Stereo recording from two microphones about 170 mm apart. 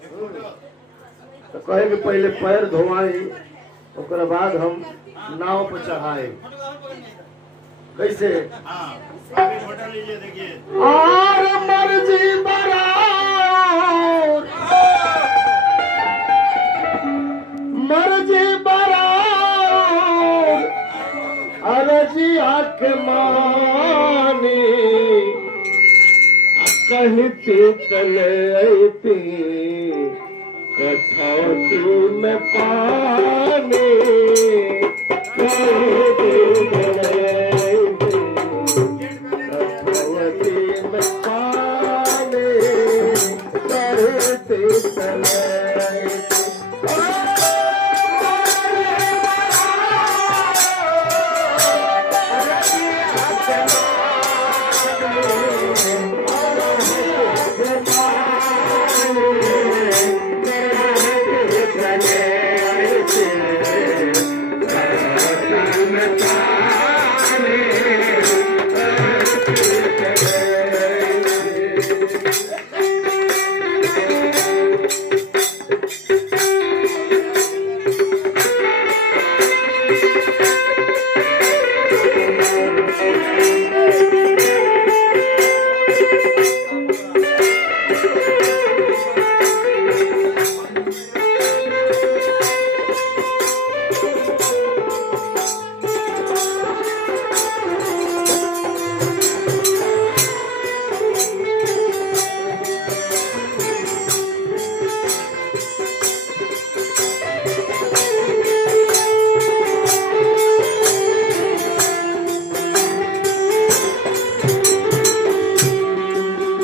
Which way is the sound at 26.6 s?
40° left (ahead or behind).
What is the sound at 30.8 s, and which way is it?
Music, 40° left (ahead or behind).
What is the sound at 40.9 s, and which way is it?
Music, 35° left (ahead or behind).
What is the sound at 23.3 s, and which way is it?
Music, 40° left (ahead or behind).